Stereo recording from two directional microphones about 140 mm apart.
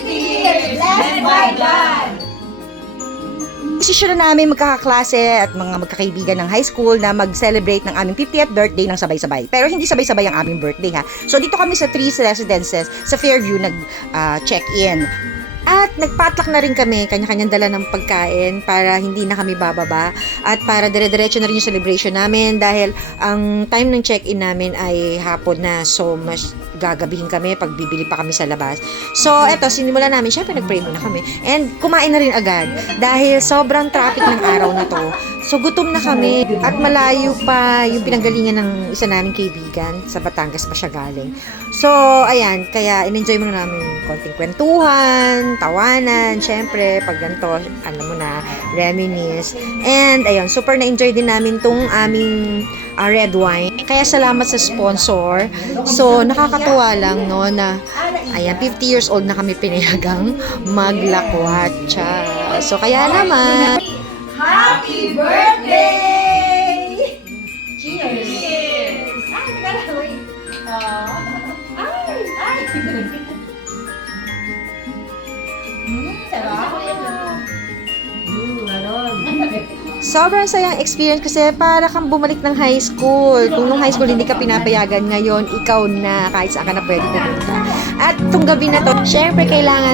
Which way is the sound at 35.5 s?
15° right (ahead or behind).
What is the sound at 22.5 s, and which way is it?
Speech, 20° right (ahead or behind).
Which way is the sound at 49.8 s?
25° right (ahead or behind).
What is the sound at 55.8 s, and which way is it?
Music, 20° right (ahead or behind).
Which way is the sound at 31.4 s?
20° right (ahead or behind).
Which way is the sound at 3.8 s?
25° right (ahead or behind).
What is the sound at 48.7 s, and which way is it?
Speech, 15° right (ahead or behind).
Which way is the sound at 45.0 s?
25° right (ahead or behind).